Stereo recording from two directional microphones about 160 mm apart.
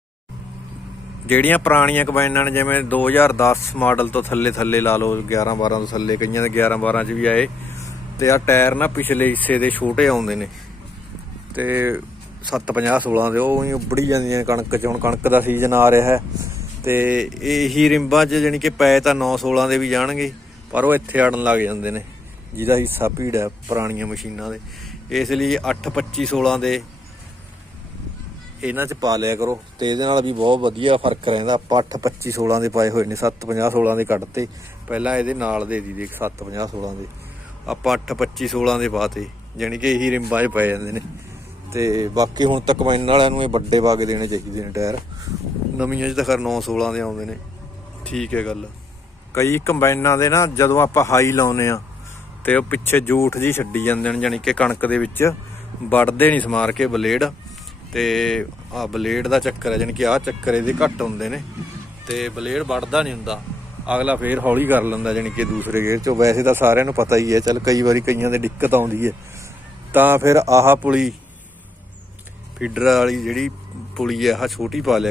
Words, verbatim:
ਜਿਹੜੀਆਂ ਪੁਰਾਣੀਆਂ ਕੰਬਾਈਨਾਂ ਨੇ ਜਿਵੇਂ ਦੋ ਹਜ਼ਾਰ ਦਸ ਮਾਡਲ ਤੋਂ ਥੱਲੇ ਥੱਲੇ ਲਾ ਲਓ, ਗਿਆਰਾਂ ਬਾਰਾਂ ਤੋਂ ਥੱਲੇ, ਕਈਆਂ ਦੇ ਗਿਆਰਾਂ ਬਾਰਾਂ 'ਚ ਵੀ ਆਏ, ਤੇ ਆਹ ਟਾਇਰ ਨਾ ਪਿਛਲੇ ਹਿੱਸੇ ਦੇ ਛੋਟੇ ਆਉਂਦੇ ਨੇ ਤੇ ਸੱਤ ਪੰਜਾਹ ਸੋਲਾਂ ਦੇ, ਉਹ ਹੀ ਉੱਬੜੀ ਜਾਂਦੀਆਂ ਕਣਕ 'ਚ। ਹੁਣ ਕਣਕ ਦਾ ਸੀਜ਼ਨ ਆ ਰਿਹਾ ਹੈ ਤੇ ਇਹੀ ਰਿੰਬਾਂ 'ਚ ਜਾਣੀ ਕਿ ਪਏ ਤਾਂ ਨੌ ਸੋਲਾਂ ਦੇ ਵੀ ਜਾਣਗੇ, ਪਰ ਉਹ ਇੱਥੇ ਅੜਨ ਲੱਗ ਜਾਂਦੇ ਨੇ ਜਿਹਦਾ ਹਿੱਸਾ ਭੀੜ ਹੈ ਪੁਰਾਣੀਆਂ ਮਸ਼ੀਨਾਂ ਦੇ। ਇਸ ਲਈ ਅੱਠ ਪੱਚੀ ਸੋਲਾਂ ਦੇ ਇਹਨਾਂ 'ਚ ਪਾ ਲਿਆ ਕਰੋ, ਤੇ ਇਹਦੇ ਨਾਲ ਵੀ ਬਹੁਤ ਵਧੀਆ ਫਰਕ ਰਹਿੰਦਾ। ਆਪਾਂ ਅੱਠ ਪੱਚੀ ਸੋਲਾਂ ਦੇ ਪਾਏ ਹੋਏ ਨੇ, ਸੱਤ ਪੰਜਾਹ ਸੋਲਾਂ ਦੇ ਕੱਢਤੇ ਪਹਿਲਾਂ, ਇਹਦੇ ਨਾਲ ਦੇ ਦੀ ਦੇਖ ਸੱਤ ਪੰਜਾਹ ਸੋਲਾਂ ਦੇ, ਆਪਾਂ ਅੱਠ ਪੱਚੀ ਸੋਲਾਂ ਦੇ ਪਾਤੇ, ਜਾਣੀ ਕਿ ਇਹੀ ਰਿੰਬਾਂ 'ਚ ਪੈ ਜਾਂਦੇ ਨੇ। ਤੇ ਬਾਕੀ ਹੁਣ ਤੱਕ ਕੰਬਾਈਨ ਵਾਲਿਆਂ ਨੂੰ ਇਹ ਵੱਡੇ ਪਾ ਕੇ ਦੇਣੇ ਚਾਹੀਦੇ ਨੇ ਟਾਇਰ, ਨਵੀਆਂ 'ਚ ਤਾਂ ਖੈਰ ਨੌ ਸੋਲਾਂ ਦੇ ਆਉਂਦੇ ਨੇ। ਠੀਕ ਹੈ ਗੱਲ। ਕਈ ਕੰਬਾਈਨਾਂ ਦੇ ਨਾ ਜਦੋਂ ਆਪਾਂ ਹਾਈ ਲਾਉਂਦੇ ਹਾਂ ਤੇ ਉਹ ਪਿੱਛੇ ਜੂਠ ਜਿਹੀ ਛੱਡੀ ਜਾਂਦੇ ਨੇ, ਜਾਣੀ ਕਿ ਕਣਕ ਦੇ ਵਿੱਚ ਵੜਦੇ ਨਹੀਂ ਸਮਾਰ ਕੇ ਬਲੇਡ, ਤੇ ਆਹ ਬਲੇਡ ਦਾ ਚੱਕਰ ਹੈ, ਜਾਣੀ ਕਿ ਆਹ ਚੱਕਰ ਇਹਦੇ ਘੱਟ ਹੁੰਦੇ ਨੇ ਤੇ ਬਲੇਡ ਵੜਦਾ ਨਹੀਂ ਹੁੰਦਾ, ਅਗਲਾ ਫੇਰ ਹੌਲੀ ਕਰ ਲੈਂਦਾ ਜਾਣੀ ਕਿ ਦੂਸਰੇ ਗੇਅਰ 'ਚੋਂ। ਵੈਸੇ ਤਾਂ ਸਾਰਿਆਂ ਨੂੰ ਪਤਾ ਹੀ ਹੈ, ਚੱਲ ਕਈ ਵਾਰੀ ਕਈਆਂ ਦੇ ਦਿੱਕਤ ਆਉਂਦੀ ਹੈ, ਤਾਂ ਫਿਰ ਆਹ ਪੁਲੀ ਫੀਡਰ ਵਾਲੀ ਜਿਹੜੀ ਪੁਲੀ ਹੈ ਆਹ ਛੋਟੀ ਪਾ ਲਿਆ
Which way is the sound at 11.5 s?
10° right (ahead or behind).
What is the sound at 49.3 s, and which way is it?
Speech, 15° left (ahead or behind).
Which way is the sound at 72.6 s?
5° right (ahead or behind).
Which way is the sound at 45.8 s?
5° right (ahead or behind).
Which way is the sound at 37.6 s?
Centre (ahead or behind).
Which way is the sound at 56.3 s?
10° left (ahead or behind).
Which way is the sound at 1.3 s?
10° left (ahead or behind).